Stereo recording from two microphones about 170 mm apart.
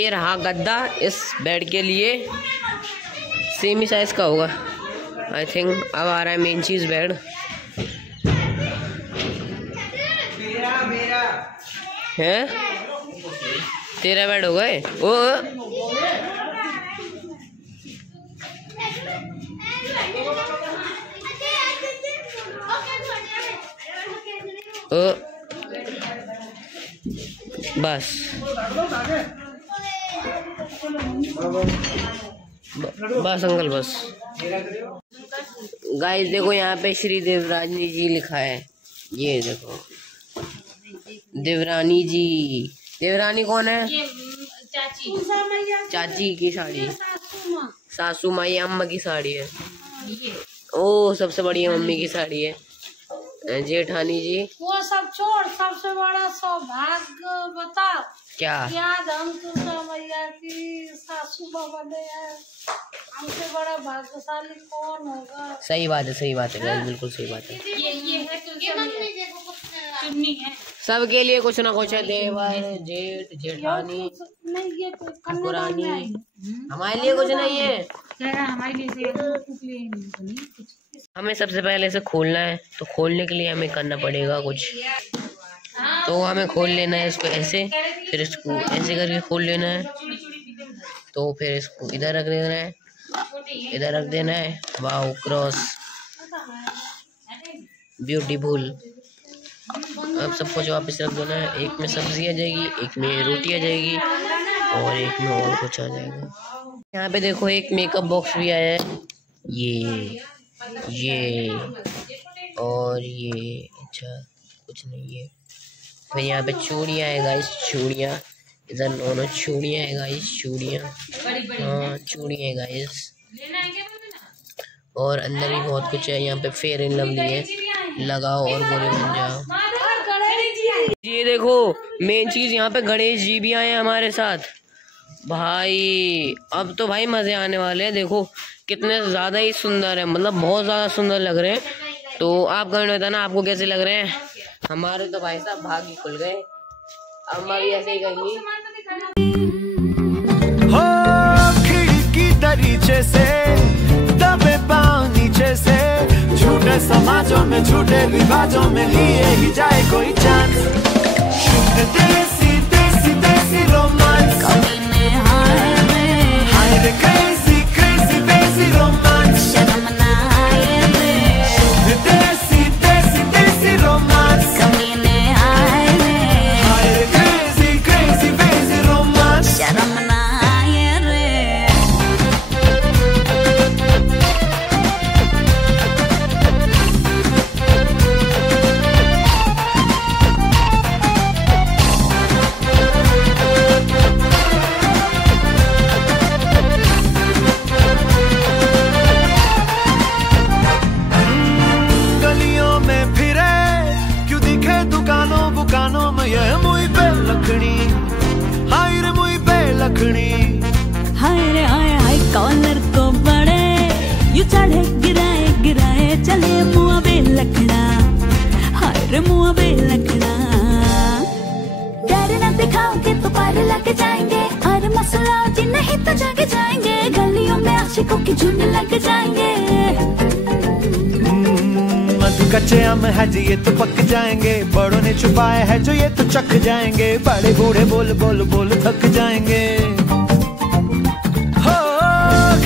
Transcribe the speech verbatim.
ये रहा गद्दा इस बेड के लिए, सेमी साइज का होगा आई थिंक। अब आ रहा है मेन चीज़ बेड। है तेरह बेड हो गए। ओ ओ बस बस अंकल बस। गाइस देखो यहाँ पे श्री देवरानी जी लिखा है, ये देखो देवरानी जी। देवरानी कौन है? चाची चाची की साड़ी, सासू माँ, ये अम्मा की साड़ी है। ओ सबसे बड़ी मम्मी की साड़ी है। जेठानी जी वो सब छोड़, सबसे बड़ा सौभाग्य बता क्या याद हम तुलसा मैया की सासू बाबा ने है। हमसे बड़ा भाग्यशाली कौन होगा? सही बात है, सही बात है, बिल्कुल सही बात है। ये ये है चुन्नी है, सबके लिए कुछ ना कुछ है। देवर, जेठ, जेठानी, पुरानी, हमारे लिए कुछ नहीं है। हमारे लिए हमें सबसे पहले इसे खोलना है, तो खोलने के लिए हमें करना पड़ेगा कुछ। तो हमें खोल लेना है इसको ऐसे, फिर इसको ऐसे करके खोल लेना है। तो फिर इसको इधर रख देना है, इधर रख देना है। Wow cross, beautiful. अब सब कुछ वापस रख देना है। एक में सब्जी आ जाएगी, एक में रोटी आ जाएगी और एक में और कुछ आ जाएगा। यहाँ पे देखो एक मेकअप बॉक्स भी आया है, ये ये और ये। अच्छा कुछ नहीं है। फिर यहाँ पे चूड़ियाँ है गाइस, चूड़ियाँ इधर दोनों चूड़ियाँ है गाइस, चूड़ियाँ, हाँ चूड़ियाँ है गाइस। और अंदर भी बहुत कुछ है। यहाँ पे फेयर एंड लवली है, लगाओ और गोरे बन जाओ। ये देखो मेन चीज, यहाँ पे गणेश जी भी आए हैं हमारे साथ भाई। अब तो भाई मजे आने वाले हैं। देखो कितने ज्यादा ही सुंदर है, मतलब बहुत ज्यादा सुंदर लग रहे हैं। तो आप कमेंट में बताना आपको कैसे लग रहे हैं। हमारे तो भाई साहब भाग ही खुल गए। अम्मा भी ऐसे ही करेंगी। हो खिड़की दरीचे से दबे पाँव नीचे से, झूठे समाजों में झूठे रिवाजों में लिए ही जाए कोई चांस। शुद्ध देसी देसी देसी रोमांस, हाय रे क्रेजी क्रेजी देसी रोमांस। शुद्ध देसी देसी देसी रोमांस, हाय रे क्रेजी क्रेजी देसी रोमांस। हाय हाय हाय कॉलर को बड़े यू चढ़े गिराए गिराए चले मुआ बे लखड़ा। हाय रे मुआ बे लखड़ा। डर न दिखाओगे तो पार लग जाएंगे, और मसला जी नहीं तो जाके जाएंगे। गलियों में आशिकों की झुंड लग जाएंगे। कच्चे आम है जो ये तो पक जाएंगे, बड़ों ने छुपाया है जो ये तो चख जाएंगे। बड़े बूढ़े बोल बोल बोल थक जाएंगे।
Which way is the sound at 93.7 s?
10° right (ahead or behind).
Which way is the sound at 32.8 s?
35° right (ahead or behind).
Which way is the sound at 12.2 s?
5° right (ahead or behind).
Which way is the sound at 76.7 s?
5° right (ahead or behind).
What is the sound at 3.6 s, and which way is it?
Speech, 25° right (ahead or behind).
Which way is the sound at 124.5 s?
Centre (ahead or behind).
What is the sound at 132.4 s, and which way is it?
A man's voice, 25° right (ahead or behind).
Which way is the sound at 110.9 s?
Centre (ahead or behind).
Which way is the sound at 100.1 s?
10° right (ahead or behind).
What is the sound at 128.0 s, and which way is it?
Speech, centre (ahead or behind).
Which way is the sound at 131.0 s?
10° right (ahead or behind).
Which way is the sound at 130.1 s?
25° left (ahead or behind).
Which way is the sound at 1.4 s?
5° left (ahead or behind).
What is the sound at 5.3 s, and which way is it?
Speech, 5° right (ahead or behind).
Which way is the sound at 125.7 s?
5° left (ahead or behind).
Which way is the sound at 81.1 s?
10° right (ahead or behind).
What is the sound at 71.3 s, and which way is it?
A man's voice, 65° right (ahead or behind).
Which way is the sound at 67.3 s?
20° left (ahead or behind).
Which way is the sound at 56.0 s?
20° right (ahead or behind).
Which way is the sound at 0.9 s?
20° right (ahead or behind).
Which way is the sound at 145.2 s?
5° right (ahead or behind).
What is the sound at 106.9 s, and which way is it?
Speech, 15° right (ahead or behind).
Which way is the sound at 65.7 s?
10° left (ahead or behind).